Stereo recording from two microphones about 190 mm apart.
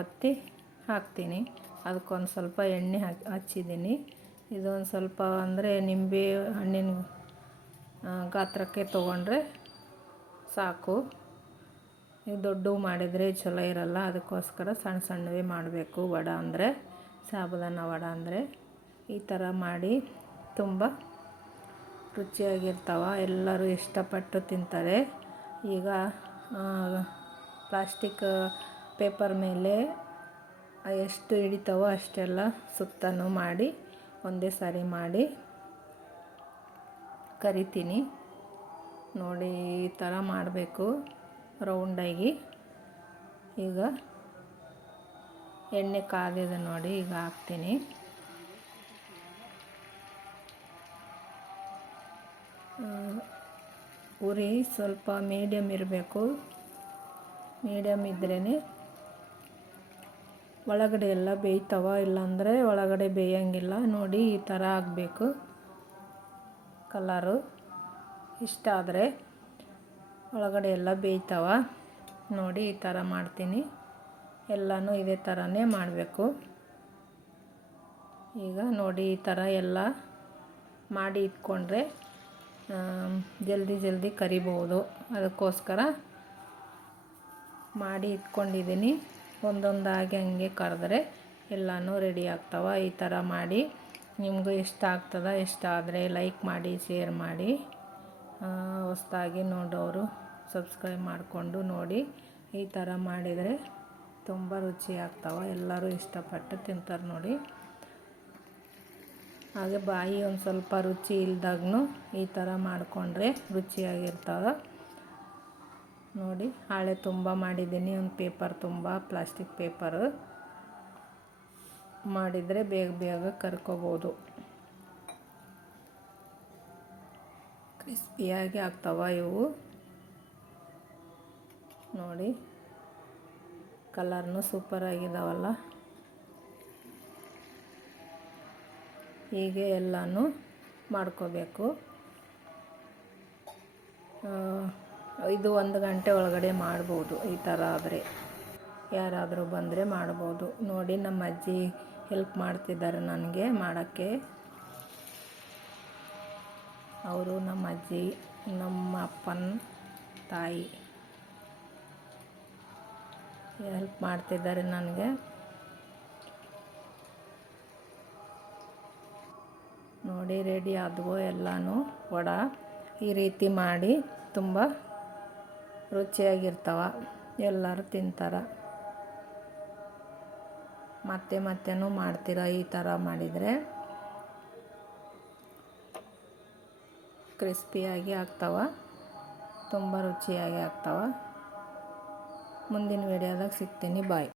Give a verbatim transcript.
ಹತ್ತಿ ಹಾಕ್ತೀನಿ. ಅದಕ್ಕೊಂದು ಸ್ವಲ್ಪ ಎಣ್ಣೆ ಹಾಕಿ ಹಚ್ಚಿದ್ದೀನಿ. ಇದೊಂದು ಸ್ವಲ್ಪ ಅಂದರೆ ನಿಂಬೆ ಹಣ್ಣಿನ ಗಾತ್ರಕ್ಕೆ ತೊಗೊಂಡ್ರೆ ಸಾಕು. ದೊಡ್ಡವು ಮಾಡಿದರೆ ಚಲೋ ಇರಲ್ಲ, ಅದಕ್ಕೋಸ್ಕರ ಸಣ್ಣ ಸಣ್ಣವೇ ಮಾಡಬೇಕು. ವಡ ಅಂದರೆ ಸಾಬುದಾನ ವಡ ಅಂದರೆ ಈ ಥರ ಮಾಡಿ ತುಂಬ ರುಚಿಯಾಗಿರ್ತಾವೆ, ಎಲ್ಲರೂ ಇಷ್ಟಪಟ್ಟು ತಿಂತಾರೆ. ಈಗ ಪ್ಲಾಸ್ಟಿಕ್ ಪೇಪರ್ ಮೇಲೆ ಎಷ್ಟು ಹಿಡಿತಾವೋ ಅಷ್ಟೆಲ್ಲ ಸುತ್ತನೂ ಮಾಡಿ ಒಂದೇ ಸಾರಿ ಮಾಡಿ ಕರಿತೀನಿ. ನೋಡಿ ಈ ಥರ ಮಾಡಬೇಕು ರೌಂಡಾಗಿ. ಈಗ ಎಣ್ಣೆ ಕಾದಿದೆ ನೋಡಿ, ಈಗ ಹಾಕ್ತೀನಿ. ಉರಿ ಸ್ವಲ್ಪ ಮೀಡಿಯಮ್ ಇರಬೇಕು. ಮೀಡಿಯಮ್ ಇದ್ರೇ ಒಳಗಡೆ ಎಲ್ಲ ಬೇಯ್ತವ, ಇಲ್ಲಾಂದರೆ ಒಳಗಡೆ ಬೇಯೋಂಗಿಲ್ಲ. ನೋಡಿ ಈ ಥರ ಆಗಬೇಕು ಕಲರು. ಇಷ್ಟ ಆದರೆ ಒಳಗಡೆ ಎಲ್ಲ ಬೇಯ್ತವ. ನೋಡಿ ಈ ಥರ ಮಾಡ್ತೀನಿ. ಎಲ್ಲನೂ ಇದೇ ಥರನೇ ಮಾಡಬೇಕು. ಈಗ ನೋಡಿ ಈ ಥರ ಎಲ್ಲ ಮಾಡಿ ಇಟ್ಕೊಂಡ್ರೆ ಜಲ್ದಿ ಜಲ್ದಿ ಕರಿಬೋದು. ಅದಕ್ಕೋಸ್ಕರ ಮಾಡಿ ಇಟ್ಕೊಂಡಿದ್ದೀನಿ. ಒಂದೊಂದಾಗಿ ಹಂಗೆ ಕರೆದ್ರೆ ಎಲ್ಲನೂ ರೆಡಿ ಆಗ್ತವೆ. ಈ ಥರ ಮಾಡಿ ನಿಮಗೂ ಇಷ್ಟ ಆಗ್ತದೆ. ಇಷ್ಟ ಆದರೆ ಲೈಕ್ ಮಾಡಿ, ಶೇರ್ ಮಾಡಿ. ಹೊಸದಾಗಿ ನೋಡೋರು ಸಬ್ಸ್ಕ್ರೈಬ್ ಮಾಡಿಕೊಂಡು ನೋಡಿ. ಈ ಥರ ಮಾಡಿದರೆ ತುಂಬ ರುಚಿ ಆಗ್ತವೆ, ಎಲ್ಲರೂ ಇಷ್ಟಪಟ್ಟು ತಿಂತಾರೆ ನೋಡಿ. ಹಾಗೆ ಬಾಯಿ ಒಂದು ಸ್ವಲ್ಪ ರುಚಿ ಇಲ್ದಾಗೂ ಈ ಥರ ಮಾಡಿಕೊಂಡ್ರೆ ರುಚಿಯಾಗಿರ್ತವೆ ನೋಡಿ. ಹಾಳೆ ತುಂಬ ಮಾಡಿದ್ದೀನಿ, ಒಂದು ಪೇಪರ್ ತುಂಬ ಪ್ಲಾಸ್ಟಿಕ್ ಪೇಪರು ಮಾಡಿದರೆ ಬೇಗ ಬೇಗ ಕರ್ಕೋಬೋದು. ಕ್ರಿಸ್ಪಿಯಾಗಿ ಆಗ್ತವೆ ಇವು ನೋಡಿ. ಕಲರ್ನು ಸೂಪರಾಗಿದ್ದಾವಲ್ಲ. ಹೀಗೆ ಎಲ್ಲನೂ ಮಾಡ್ಕೋಬೇಕು. ಇದು ಒಂದು ಗಂಟೆ ಒಳಗಡೆ ಮಾಡ್ಬೋದು. ಈ ಥರ ಆದರೆ ಯಾರಾದರೂ ಬಂದರೆ ಮಾಡ್ಬೋದು ನೋಡಿ. ನಮ್ಮ ಅಜ್ಜಿ ಹೆಲ್ಪ್ ಮಾಡ್ತಿದ್ದಾರೆ ನನಗೆ ಮಾಡೋಕ್ಕೆ. ಅವರು ನಮ್ಮ ಅಜ್ಜಿ, ನಮ್ಮ ಅಪ್ಪನ ತಾಯಿ ಹೆಲ್ಪ್ ಮಾಡ್ತಿದ್ದಾರೆ ನನಗೆ ನೋಡಿ. ರೆಡಿ ಆದವು ಎಲ್ಲನೂ ವಡ. ಈ ರೀತಿ ಮಾಡಿ ತುಂಬ ರುಚಿಯಾಗಿರ್ತವೆ, ಎಲ್ಲರೂ ತಿಂತಾರೆ. ಮತ್ತೆ ಮತ್ತೆನೂ ಮಾಡ್ತೀರ ಈ ಥರ ಮಾಡಿದರೆ. ಕ್ರಿಸ್ಪಿಯಾಗಿ ಆಗ್ತವೆ, ತುಂಬ ರುಚಿಯಾಗಿ ಆಗ್ತವೆ. ಮುಂದಿನ ವಿಡಿಯೋದಾಗ ಸಿಗ್ತೀನಿ. ಬಾಯ್.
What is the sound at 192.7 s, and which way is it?
A woman's voice, 10° right (ahead or behind).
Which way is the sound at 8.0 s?
5° right (ahead or behind).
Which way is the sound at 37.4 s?
10° right (ahead or behind).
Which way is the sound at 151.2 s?
10° right (ahead or behind).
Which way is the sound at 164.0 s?
10° right (ahead or behind).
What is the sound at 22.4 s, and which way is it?
Speech, 10° right (ahead or behind).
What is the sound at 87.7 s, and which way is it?
Speech, 10° right (ahead or behind).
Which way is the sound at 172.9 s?
15° right (ahead or behind).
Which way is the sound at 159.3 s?
10° right (ahead or behind).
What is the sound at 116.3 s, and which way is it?
A woman's voice, 10° right (ahead or behind).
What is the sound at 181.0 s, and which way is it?
A woman's voice, 15° right (ahead or behind).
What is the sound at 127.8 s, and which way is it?
A woman's voice, 15° right (ahead or behind).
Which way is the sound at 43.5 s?
10° right (ahead or behind).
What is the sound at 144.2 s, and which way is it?
Speech, 10° right (ahead or behind).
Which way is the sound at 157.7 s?
10° right (ahead or behind).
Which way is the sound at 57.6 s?
10° right (ahead or behind).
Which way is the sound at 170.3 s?
10° right (ahead or behind).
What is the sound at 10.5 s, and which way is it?
Speech, 5° right (ahead or behind).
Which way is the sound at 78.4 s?
10° right (ahead or behind).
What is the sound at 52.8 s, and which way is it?
Music, 10° right (ahead or behind).